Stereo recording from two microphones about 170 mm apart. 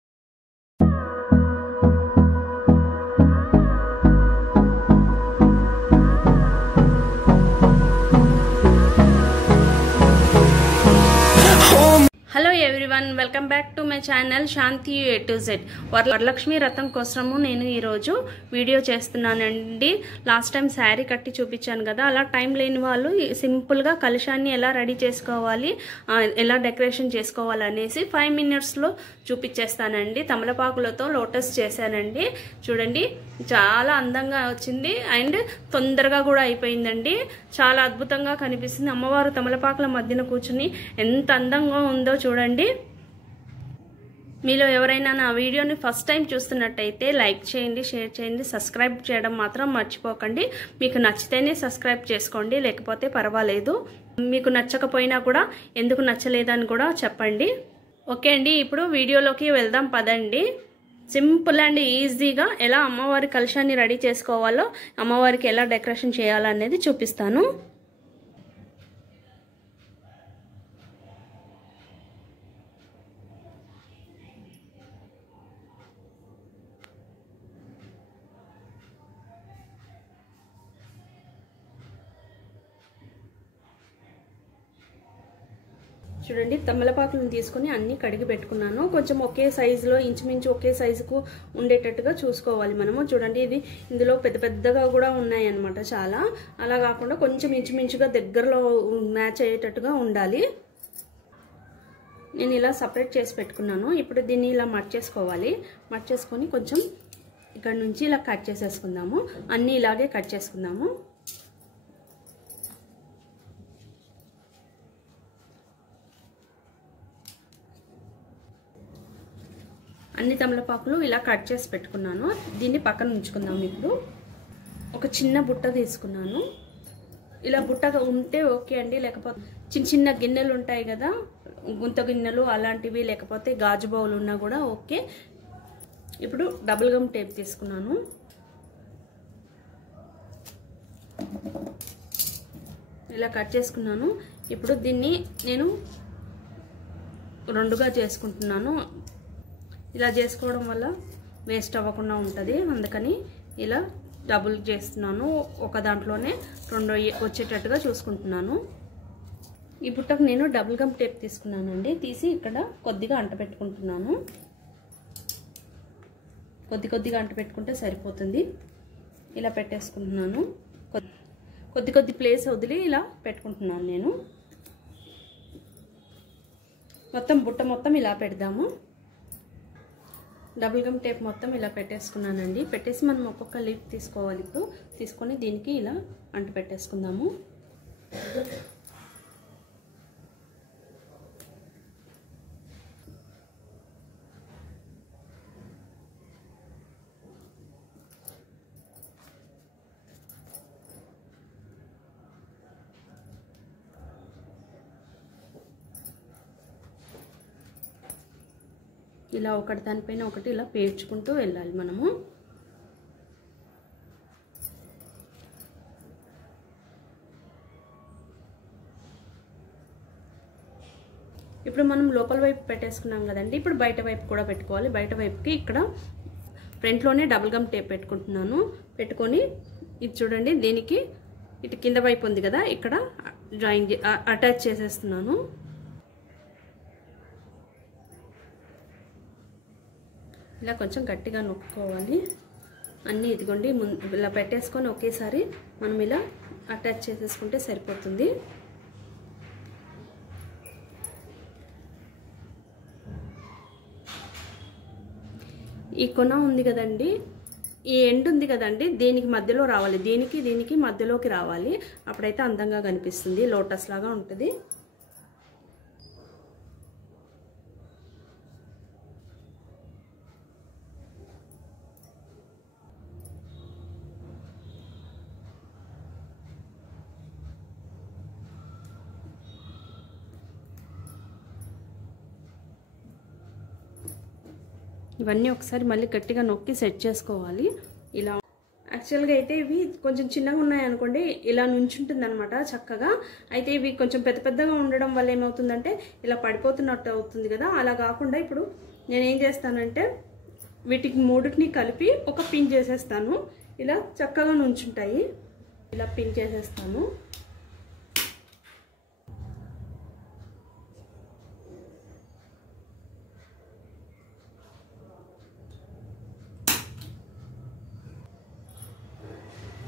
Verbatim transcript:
Hello everyone, welcome back to my channel Shanti A to Z. Varalakshmi వ్రతం కోసము నేను ఈరోజు వీడియో చేస్తున్నానండి. లాస్ట్ టైం శారీ కట్టి చూపించాను కదా, అలా టైం లేని వాళ్ళు సింపుల్గా కలశాన్ని ఎలా రెడీ చేసుకోవాలి, ఎలా డెకరేషన్ చేసుకోవాలి అనేసి ఫైవ్ మినిట్స్లో చూపించేస్తానండి. తమలపాకులతో లోటస్ చేశానండి. చూడండి, చాలా అందంగా వచ్చింది అండ్ తొందరగా కూడా అయిపోయిందండి. చాలా అద్భుతంగా కనిపిస్తుంది. అమ్మవారు తమలపాకుల మధ్యన కూర్చుని ఎంత అందంగా ఉందో చూడండి. మీలో ఎవరైనా నా వీడియోని ఫస్ట్ టైం చూస్తున్నట్టయితే లైక్ చేయండి, షేర్ చేయండి, సబ్స్క్రైబ్ చేయడం మాత్రం మర్చిపోకండి. మీకు నచ్చితేనే సబ్స్క్రైబ్ చేసుకోండి, లేకపోతే పర్వాలేదు. మీకు నచ్చకపోయినా కూడా ఎందుకు నచ్చలేదని కూడా చెప్పండి. ఓకే అండి, ఇప్పుడు వీడియోలోకి వెళ్దాం పదండి. సింపుల్ అండ్ ఈజీగా ఎలా అమ్మవారి కలశాన్ని రెడీ చేసుకోవాలో, అమ్మవారికి ఎలా డెకరేషన్ చేయాలనేది చూపిస్తాను. చూడండి, తమలపాకులను తీసుకొని అన్ని కడిగి పెట్టుకున్నాను. కొంచెం ఒకే సైజులో ఇంచుమించు ఒకే సైజుకు ఉండేటట్టుగా చూసుకోవాలి మనము. చూడండి, ఇది ఇందులో పెద్ద పెద్దగా కూడా ఉన్నాయి అన్నమాట చాలా. అలా కాకుండా కొంచెం ఇంచుమించుగా దగ్గరలో మ్యాచ్ అయ్యేటట్టుగా ఉండాలి. నేను ఇలా సపరేట్ చేసి పెట్టుకున్నాను. ఇప్పుడు దీన్ని ఇలా మర్చేసుకోవాలి. మర్చేసుకొని కొంచెం ఇక్కడ నుంచి ఇలా కట్ చేసేసుకుందాము. అన్నీ ఇలాగే కట్ చేసుకుందాము. అన్ని తమలపాకులు ఇలా కట్ చేసి పెట్టుకున్నాను. దీన్ని పక్కన ఉంచుకుందాం. ఇప్పుడు ఒక చిన్న బుట్ట తీసుకున్నాను. ఇలా బుట్టగా ఉంటే ఓకే అండి, లేకపోతే చిన్న చిన్న గిన్నెలు ఉంటాయి కదా, గుంత గిన్నెలు అలాంటివి, లేకపోతే గాజు బౌల్ ఉన్నా కూడా ఓకే. ఇప్పుడు డబుల్ గమ్ టేప్ తీసుకున్నాను. ఇలా కట్ చేసుకున్నాను. ఇప్పుడు దీన్ని నేను రెండుగా చేసుకుంటున్నాను. ఇలా చేసుకోవడం వల్ల వేస్ట్ అవ్వకుండా ఉంటుంది, అందుకని ఇలా డబుల్ చేస్తున్నాను. ఒక దాంట్లోనే రెండు వచ్చేటట్టుగా చూసుకుంటున్నాను. ఈ బుట్టకు నేను డబుల్ గమ్ టేప్ తీసుకున్నానండి. తీసి ఇక్కడ కొద్దిగా అంట పెట్టుకుంటున్నాను. కొద్ది కొద్దిగా అంట పెట్టుకుంటే సరిపోతుంది. ఇలా పెట్టేసుకుంటున్నాను. కొద్ది కొద్ది ప్లేస్ వదిలి ఇలా పెట్టుకుంటున్నాను నేను. మొత్తం బుట్ట మొత్తం ఇలా పెడదాము. డబుల్ గమ్ టేప్ మొత్తం ఇలా పెట్టేసుకున్నానండి. పెట్టేసి మనం ఒక్కొక్క లీఫ్ తీసుకోవాలి. ఇప్పుడు తీసుకొని దీనికి ఇలా అంటు పెట్టేసుకుందాము. ఇలా ఒకటి దానిపైన ఒకటి ఇలా పేర్చుకుంటూ వెళ్ళాలి మనము. ఇప్పుడు మనం లోపల వైపు పెట్టేసుకున్నాం కదండి. ఇప్పుడు బయట వైపు కూడా పెట్టుకోవాలి. బయట వైపుకి ఇక్కడ ఫ్రంట్లోనే డబుల్ గమ్ టేప్ పెట్టుకుంటున్నాను. పెట్టుకొని ఇది చూడండి, దీనికి ఇటు కింద వైపు ఉంది కదా, ఇక్కడ జాయింట్ అటాచ్ చేసేస్తున్నాను. ఇలా కొంచెం గట్టిగా నొక్కుకోవాలి అన్నీ. ఇదిగోండి ఇలా పెట్టేసుకొని ఒకేసారి మనం ఇలా అటాచ్ చేసేసుకుంటే సరిపోతుంది. ఈ కొన ఉంది కదండి, ఈ ఎండ్ ఉంది కదండి, దీనికి మధ్యలో రావాలి. దీనికి దీనికి మధ్యలోకి రావాలి. అప్పుడైతే అందంగా కనిపిస్తుంది, లోటస్ లాగా ఉంటుంది. ఇవన్నీ ఒకసారి మళ్ళీ గట్టిగా నొక్కి సెట్ చేసుకోవాలి. ఇలా యాక్చువల్గా అయితే ఇవి కొంచెం చిన్నగా ఉన్నాయనుకోండి, ఇలా నుంచుంటుంది అనమాట చక్కగా. అయితే ఇవి కొంచెం పెద్ద పెద్దగా ఉండడం వల్ల ఏమవుతుందంటే ఇలా పడిపోతున్నట్టు అవుతుంది కదా. అలా కాకుండా ఇప్పుడు నేనేం చేస్తానంటే వీటికి మూడుని కలిపి ఒక పిన్ చేసేస్తాను. ఇలా చక్కగా నుంచుంటాయి. ఇలా పిన్ చేసేస్తాను.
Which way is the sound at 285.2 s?
85° left.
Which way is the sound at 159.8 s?
55° left (ahead or behind).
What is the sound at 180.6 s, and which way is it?
A woman's voice, 75° left (ahead or behind).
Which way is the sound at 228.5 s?
70° left (ahead or behind).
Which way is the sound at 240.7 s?
90° left.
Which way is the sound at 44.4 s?
10° left (ahead or behind).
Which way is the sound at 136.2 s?
75° left (ahead or behind).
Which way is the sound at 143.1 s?
85° left.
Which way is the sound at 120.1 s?
70° left (ahead or behind).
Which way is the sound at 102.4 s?
65° left (ahead or behind).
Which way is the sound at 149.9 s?
80° left.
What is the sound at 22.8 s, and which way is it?
A woman's voice, 5° left (ahead or behind).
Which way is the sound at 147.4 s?
70° left (ahead or behind).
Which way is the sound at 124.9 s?
70° left (ahead or behind).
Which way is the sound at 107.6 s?
65° left (ahead or behind).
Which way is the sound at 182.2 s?
90° left.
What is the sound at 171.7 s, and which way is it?
A woman's voice, 60° left (ahead or behind).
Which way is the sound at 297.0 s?
85° left.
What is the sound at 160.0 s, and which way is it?
A woman's voice, 65° left (ahead or behind).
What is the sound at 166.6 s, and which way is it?
A woman's voice, 50° left (ahead or behind).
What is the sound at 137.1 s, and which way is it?
A woman's voice, 80° left.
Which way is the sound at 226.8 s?
90° left.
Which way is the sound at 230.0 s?
80° left.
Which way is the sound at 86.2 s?
70° left (ahead or behind).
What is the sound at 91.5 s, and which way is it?
A woman's voice, 70° left (ahead or behind).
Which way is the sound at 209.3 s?
75° left (ahead or behind).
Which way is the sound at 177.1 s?
55° left (ahead or behind).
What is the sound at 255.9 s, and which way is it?
A woman's voice, 80° left.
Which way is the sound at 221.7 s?
90° left.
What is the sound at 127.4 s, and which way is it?
A woman's voice, 70° left (ahead or behind).